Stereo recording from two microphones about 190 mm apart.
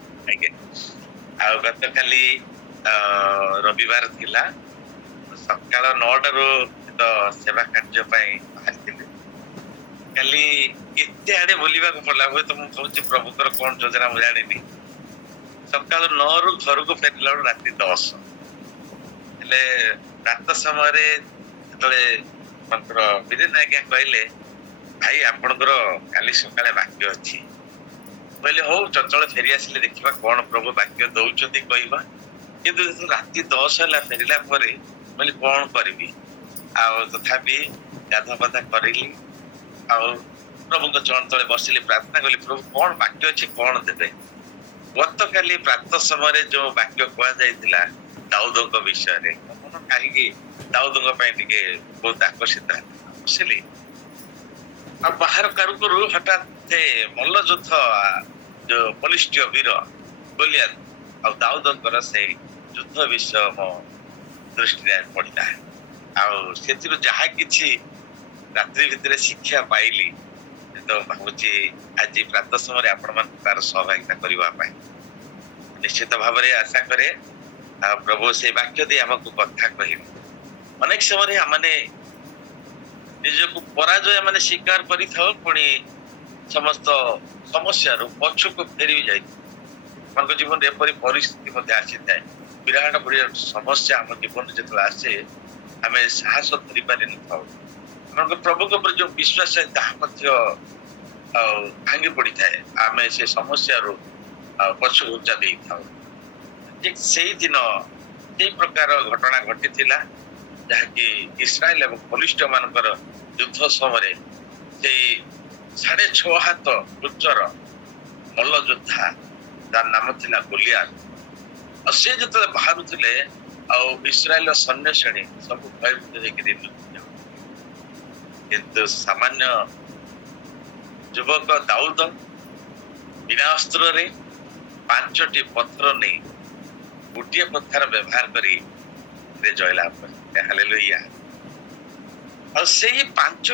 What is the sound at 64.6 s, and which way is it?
A man's voice, 45° left (ahead or behind).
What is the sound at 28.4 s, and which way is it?
Speech, 45° left (ahead or behind).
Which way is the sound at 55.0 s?
45° left (ahead or behind).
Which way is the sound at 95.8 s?
45° left (ahead or behind).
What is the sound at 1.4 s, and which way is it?
A man's voice, 45° left (ahead or behind).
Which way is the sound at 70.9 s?
45° left (ahead or behind).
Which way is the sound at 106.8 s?
40° left (ahead or behind).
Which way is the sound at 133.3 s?
45° left (ahead or behind).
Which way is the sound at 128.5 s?
40° left (ahead or behind).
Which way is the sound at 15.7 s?
45° left (ahead or behind).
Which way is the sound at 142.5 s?
40° left (ahead or behind).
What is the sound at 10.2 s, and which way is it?
A man's voice, 40° left (ahead or behind).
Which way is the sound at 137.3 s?
45° left (ahead or behind).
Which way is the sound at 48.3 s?
45° left (ahead or behind).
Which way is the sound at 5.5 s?
45° left (ahead or behind).